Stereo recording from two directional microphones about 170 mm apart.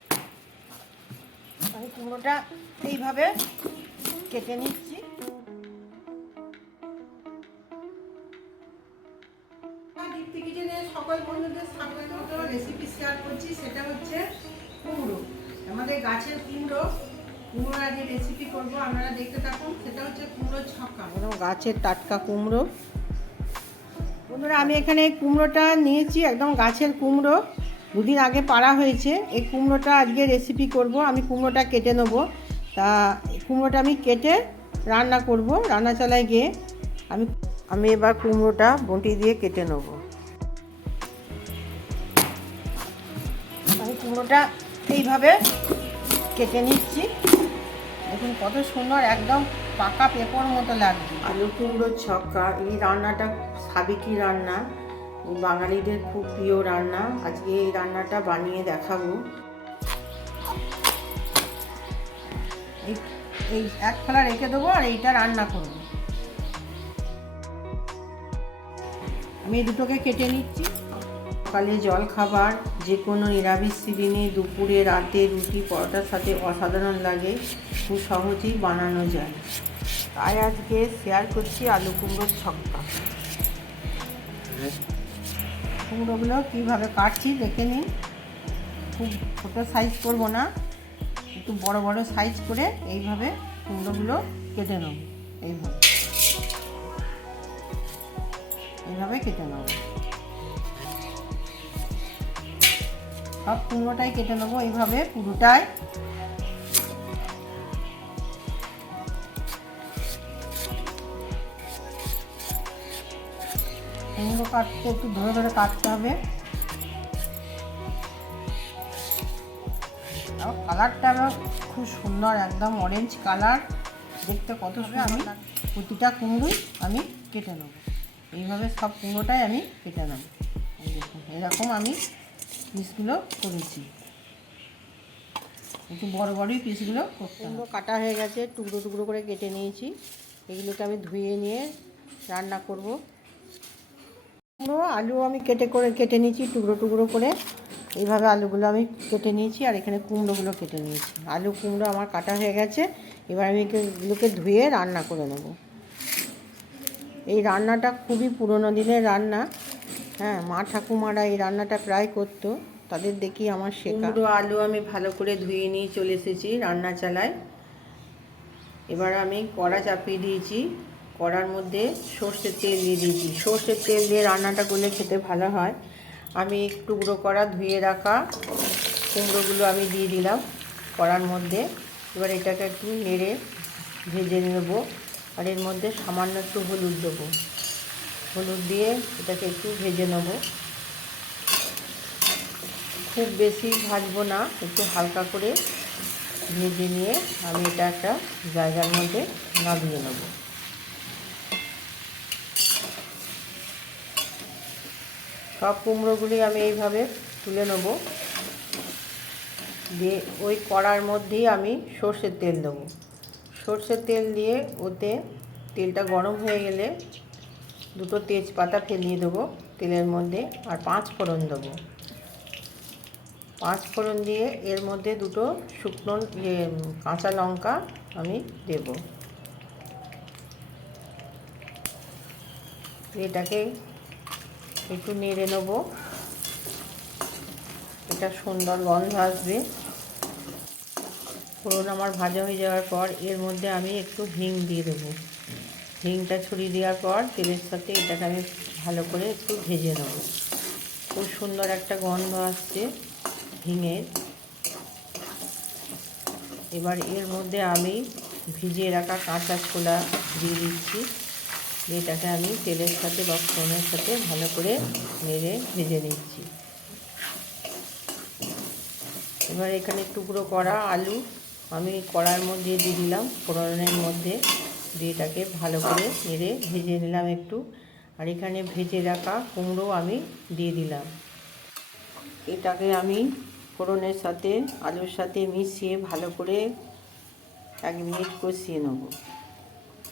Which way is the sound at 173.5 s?
5° left (ahead or behind).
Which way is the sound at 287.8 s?
Centre (ahead or behind).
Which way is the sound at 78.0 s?
15° left (ahead or behind).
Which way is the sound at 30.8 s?
15° left (ahead or behind).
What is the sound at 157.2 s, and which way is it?
A woman's voice, 5° left (ahead or behind).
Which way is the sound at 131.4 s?
20° left (ahead or behind).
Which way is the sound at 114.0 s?
Centre (ahead or behind).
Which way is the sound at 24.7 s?
35° right (ahead or behind).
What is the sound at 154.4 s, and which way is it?
Speech, 5° left (ahead or behind).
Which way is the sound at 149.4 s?
5° left (ahead or behind).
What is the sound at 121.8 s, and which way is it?
Speech, 15° left (ahead or behind).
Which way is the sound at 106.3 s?
5° right (ahead or behind).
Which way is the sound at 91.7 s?
15° left (ahead or behind).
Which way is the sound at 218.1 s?
Centre (ahead or behind).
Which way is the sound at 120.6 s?
20° left (ahead or behind).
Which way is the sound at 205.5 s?
Centre (ahead or behind).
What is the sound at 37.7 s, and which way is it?
A woman's voice, 10° left (ahead or behind).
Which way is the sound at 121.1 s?
Centre (ahead or behind).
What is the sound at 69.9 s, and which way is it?
A woman's voice, 30° left (ahead or behind).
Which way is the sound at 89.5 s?
15° left (ahead or behind).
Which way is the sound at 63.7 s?
10° left (ahead or behind).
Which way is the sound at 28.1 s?
35° right (ahead or behind).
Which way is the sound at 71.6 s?
15° left (ahead or behind).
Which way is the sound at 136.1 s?
30° left (ahead or behind).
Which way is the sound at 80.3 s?
15° left (ahead or behind).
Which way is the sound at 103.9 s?
15° left (ahead or behind).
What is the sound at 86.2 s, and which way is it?
A woman's voice, 15° left (ahead or behind).